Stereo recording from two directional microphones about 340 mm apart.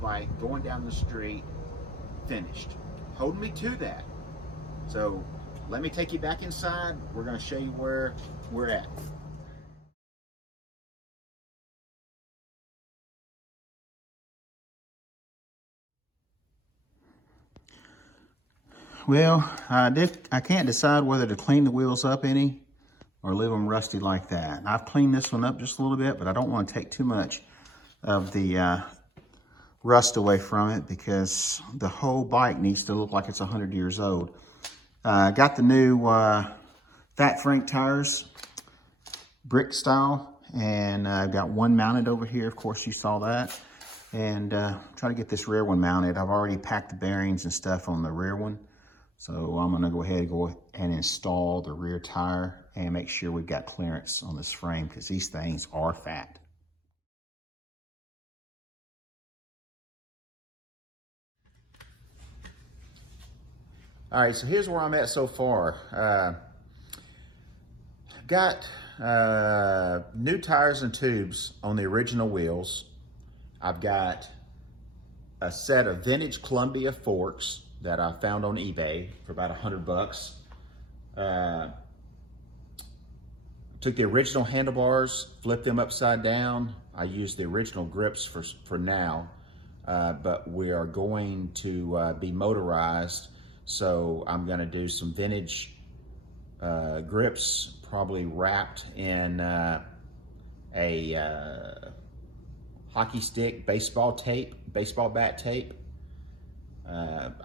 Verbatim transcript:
fight, going down the street, finished. Holding me to that. So let me take you back inside. We're going to show you where we're at. Well, I, did, I can't decide whether to clean the wheels up any or leave them rusty like that. I've cleaned this one up just a little bit, but I don't want to take too much of the uh, rust away from it because the whole bike needs to look like it's one hundred years old. I uh, got the new uh, Fat Frank tires, brick style, and I've uh, got one mounted over here. Of course, you saw that. And uh, try to get this rear one mounted. I've already packed the bearings and stuff on the rear one. So I'm gonna go ahead and go and install the rear tire and make sure we've got clearance on this frame because these things are fat. All right, so here's where I'm at so far. Uh, got uh, new tires and tubes on the original wheels. I've got a set of vintage Columbia forks that I found on eBay for about a hundred bucks. Uh, took the original handlebars, flipped them upside down. I used the original grips for, for now, uh, but we are going to uh, be motorized. So I'm gonna do some vintage uh, grips, probably wrapped in uh, a uh, hockey stick, baseball tape, baseball bat tape. Uh,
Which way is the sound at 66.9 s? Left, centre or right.
Centre.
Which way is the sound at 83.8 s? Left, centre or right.
Centre.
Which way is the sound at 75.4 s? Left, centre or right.
Centre.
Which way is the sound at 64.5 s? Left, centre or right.
Centre.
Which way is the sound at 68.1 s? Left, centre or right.
Centre.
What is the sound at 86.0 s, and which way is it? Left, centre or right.
Speech, centre.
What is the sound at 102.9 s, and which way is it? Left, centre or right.
Speech, centre.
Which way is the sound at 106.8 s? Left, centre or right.
Centre.